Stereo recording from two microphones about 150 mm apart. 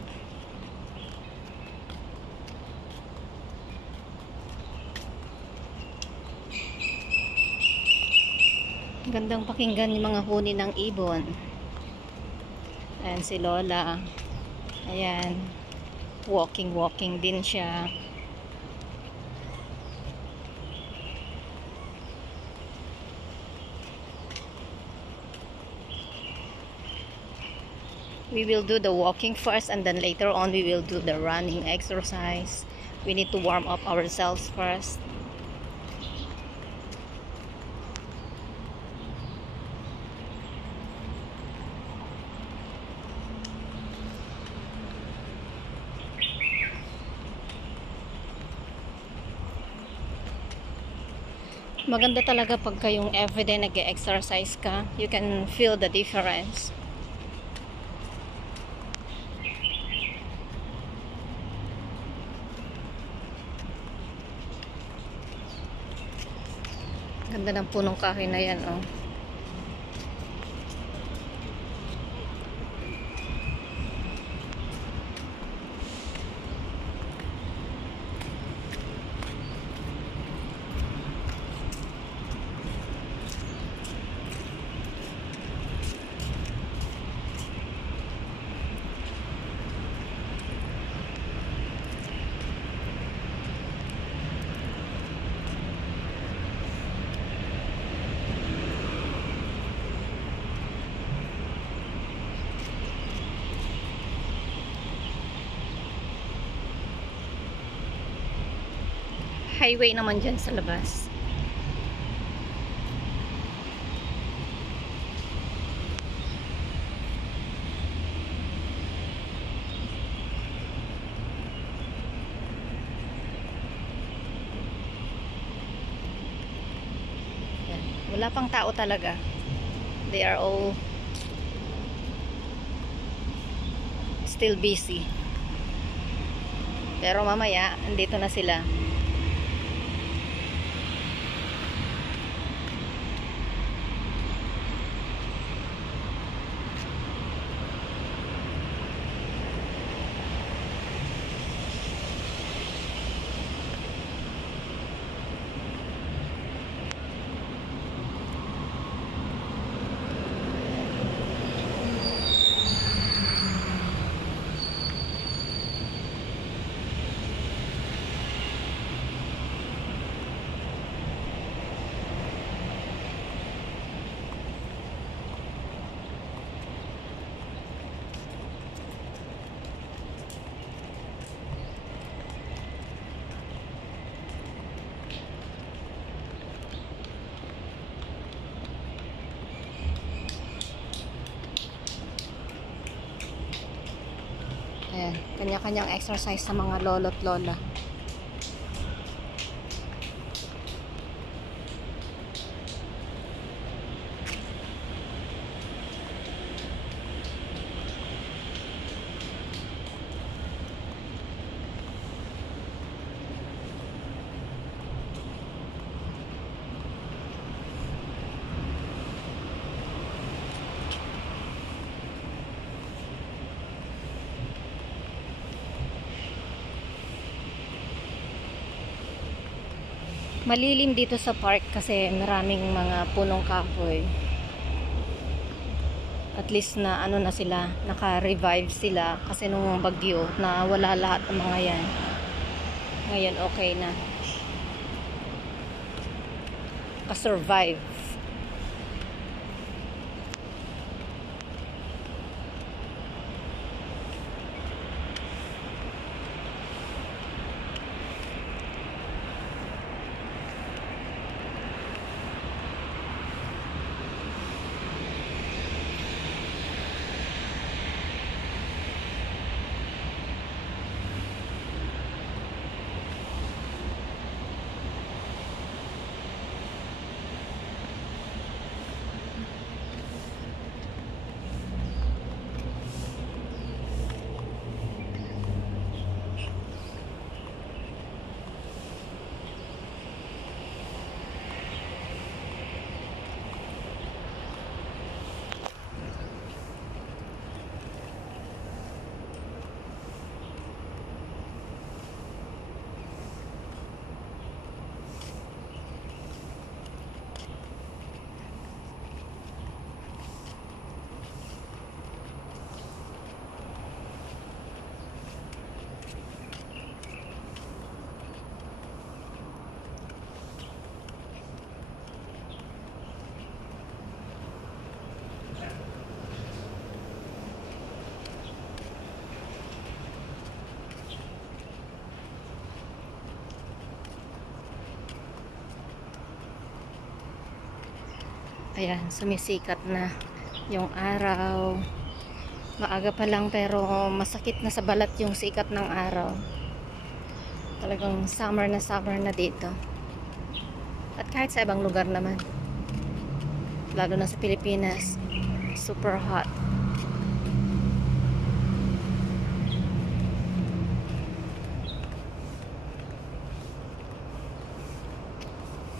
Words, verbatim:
Gandang pakinggan yung mga huni ng ibon. Ayan si Lola. Ayan. Walking, walking din siya. We will do the walking first, and then later on we will do the running exercise. We need to warm up ourselves first. Maganda talaga pagka yung everyday nag-exercise ka. You can feel the difference. Ganda ng punong kahoy na yan, oh. Highway naman dyan sa labas. Yan. Wala pang tao talaga. They are all still busy. Pero mamaya, andito na sila. Ayan, kanya-kanyang exercise sa mga lolo't lola. Malilim dito sa park kasi maraming mga punong kahoy. At least na ano na sila, naka-revive sila kasi nung bagyo na wala lahat ng mga yan. Ngayon okay na. Ka-survive. Ayan, sumisikat na yung araw. Maaga pa lang pero masakit na sa balat yung sikat ng araw. Talagang summer na summer na dito. At kahit sa ibang lugar naman. Lalo na sa Pilipinas. Super hot.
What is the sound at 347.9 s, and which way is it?
Speech, 5° left (ahead or behind).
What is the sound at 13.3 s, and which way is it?
Speech, 10° left (ahead or behind).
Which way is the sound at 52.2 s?
5° left (ahead or behind).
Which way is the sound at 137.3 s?
15° left (ahead or behind).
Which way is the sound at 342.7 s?
5° left (ahead or behind).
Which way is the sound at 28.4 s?
15° left (ahead or behind).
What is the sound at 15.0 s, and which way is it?
Speech, 10° left (ahead or behind).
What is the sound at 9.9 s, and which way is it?
A woman's voice, 20° left (ahead or behind).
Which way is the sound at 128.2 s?
20° left (ahead or behind).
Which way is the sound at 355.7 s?
30° left (ahead or behind).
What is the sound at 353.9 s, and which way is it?
Speech, 5° left (ahead or behind).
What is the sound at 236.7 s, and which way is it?
A woman's voice, 10° left (ahead or behind).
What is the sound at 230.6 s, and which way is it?
A woman's voice, 75° left (ahead or behind).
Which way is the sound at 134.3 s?
15° left (ahead or behind).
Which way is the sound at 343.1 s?
Centre (ahead or behind).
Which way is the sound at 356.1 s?
5° left (ahead or behind).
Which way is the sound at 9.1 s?
Centre (ahead or behind).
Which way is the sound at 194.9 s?
30° left (ahead or behind).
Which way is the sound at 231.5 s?
10° left (ahead or behind).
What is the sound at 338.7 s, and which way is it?
A woman's voice, centre (ahead or behind).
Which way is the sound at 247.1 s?
10° left (ahead or behind).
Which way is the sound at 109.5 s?
15° left (ahead or behind).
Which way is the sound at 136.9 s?
20° left (ahead or behind).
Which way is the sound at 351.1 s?
Centre (ahead or behind).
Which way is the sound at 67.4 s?
20° left (ahead or behind).